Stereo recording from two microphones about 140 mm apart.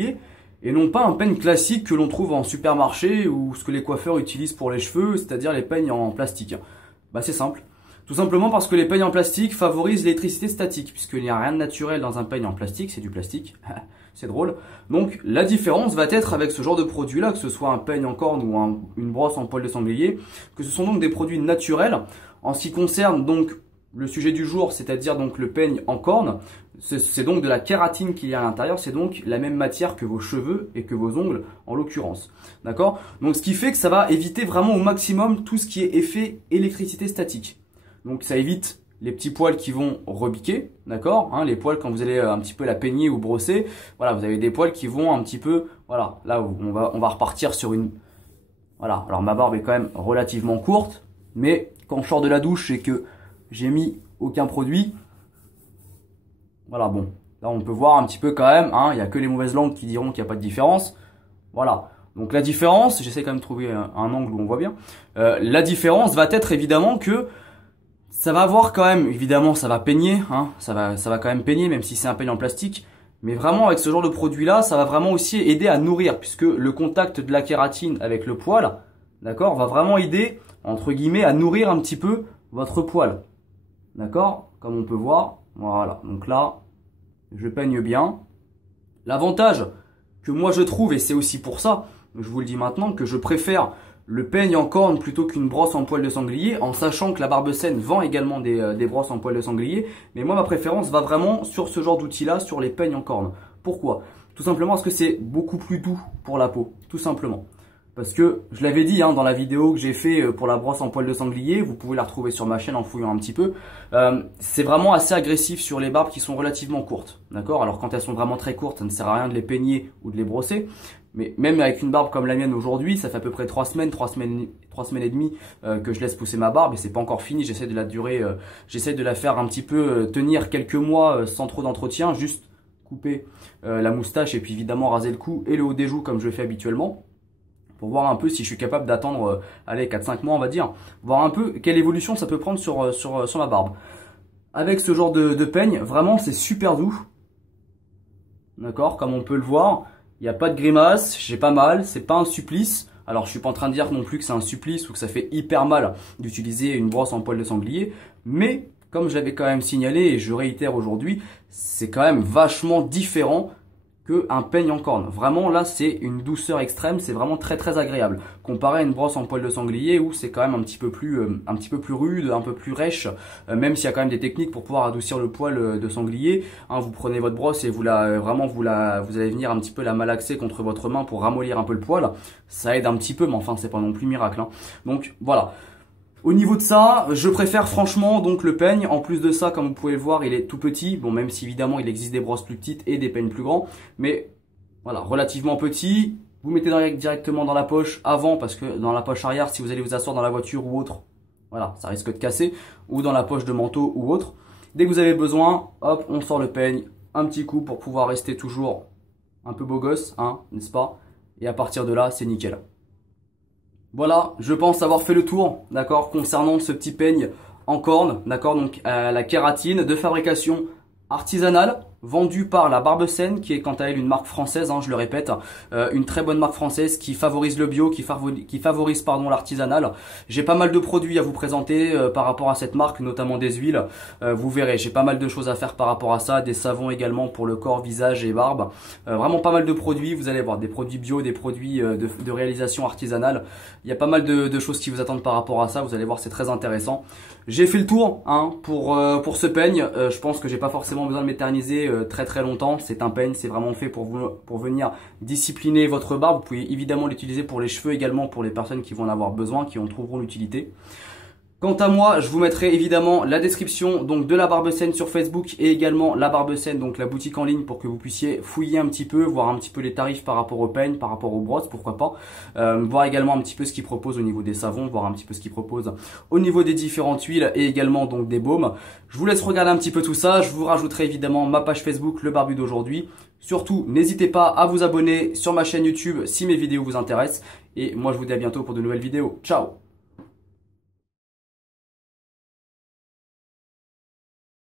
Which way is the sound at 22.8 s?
5° right (ahead or behind).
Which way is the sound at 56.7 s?
Centre (ahead or behind).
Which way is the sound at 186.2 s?
15° right (ahead or behind).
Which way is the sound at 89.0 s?
5° right (ahead or behind).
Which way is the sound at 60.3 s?
Centre (ahead or behind).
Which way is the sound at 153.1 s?
10° right (ahead or behind).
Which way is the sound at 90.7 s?
Centre (ahead or behind).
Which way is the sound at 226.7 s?
5° right (ahead or behind).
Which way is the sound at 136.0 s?
10° right (ahead or behind).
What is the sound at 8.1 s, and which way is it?
Speech, 10° right (ahead or behind).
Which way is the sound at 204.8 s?
10° right (ahead or behind).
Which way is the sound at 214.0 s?
Centre (ahead or behind).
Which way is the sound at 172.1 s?
Centre (ahead or behind).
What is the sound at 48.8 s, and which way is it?
Speech, 10° right (ahead or behind).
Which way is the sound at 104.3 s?
15° right (ahead or behind).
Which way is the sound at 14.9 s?
5° right (ahead or behind).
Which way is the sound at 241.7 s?
10° right (ahead or behind).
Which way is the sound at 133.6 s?
10° right (ahead or behind).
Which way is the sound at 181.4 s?
10° right (ahead or behind).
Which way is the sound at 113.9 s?
10° left (ahead or behind).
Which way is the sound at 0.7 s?
10° right (ahead or behind).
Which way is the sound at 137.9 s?
10° right (ahead or behind).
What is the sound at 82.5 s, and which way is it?
A man's voice, 15° right (ahead or behind).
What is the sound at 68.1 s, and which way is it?
A man's voice, centre (ahead or behind).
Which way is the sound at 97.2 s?
Centre (ahead or behind).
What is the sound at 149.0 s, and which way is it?
Speech, 5° left (ahead or behind).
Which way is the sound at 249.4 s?
Centre (ahead or behind).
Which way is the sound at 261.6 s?
5° right (ahead or behind).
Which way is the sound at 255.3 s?
Centre (ahead or behind).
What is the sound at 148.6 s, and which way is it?
Speech, 15° right (ahead or behind).